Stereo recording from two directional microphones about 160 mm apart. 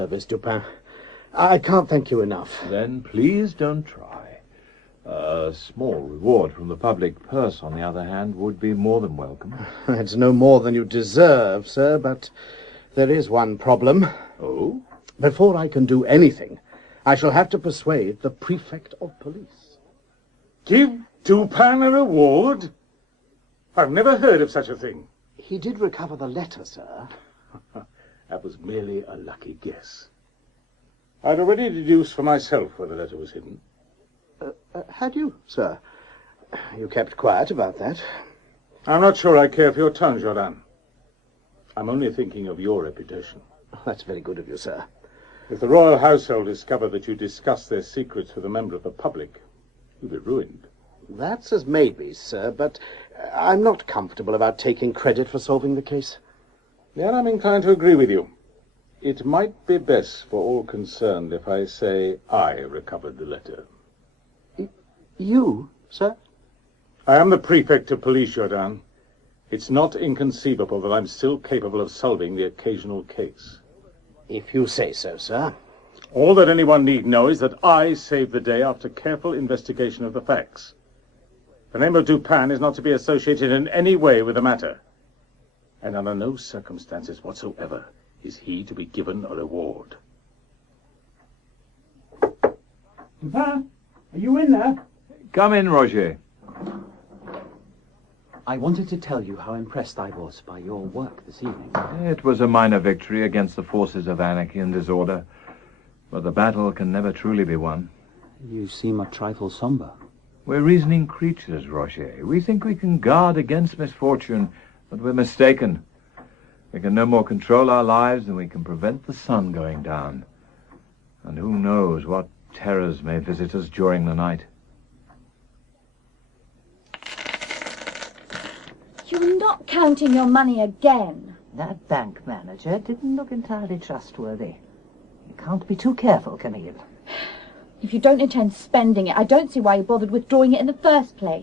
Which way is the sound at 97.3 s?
20° right (ahead or behind).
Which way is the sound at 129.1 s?
Centre (ahead or behind).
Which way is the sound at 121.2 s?
20° right (ahead or behind).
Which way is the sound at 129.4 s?
35° right (ahead or behind).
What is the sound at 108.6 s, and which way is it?
A man's voice, 30° right (ahead or behind).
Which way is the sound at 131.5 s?
20° right (ahead or behind).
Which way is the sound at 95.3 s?
15° right (ahead or behind).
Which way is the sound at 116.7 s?
15° right (ahead or behind).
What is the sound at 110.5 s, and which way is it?
Speech, 15° right (ahead or behind).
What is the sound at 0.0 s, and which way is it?
Speech, 25° right (ahead or behind).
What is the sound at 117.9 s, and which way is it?
Speech, 15° right (ahead or behind).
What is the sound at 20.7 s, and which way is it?
Speech, 25° right (ahead or behind).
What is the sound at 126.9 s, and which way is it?
Coin, centre (ahead or behind).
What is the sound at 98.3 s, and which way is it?
Speech, 25° right (ahead or behind).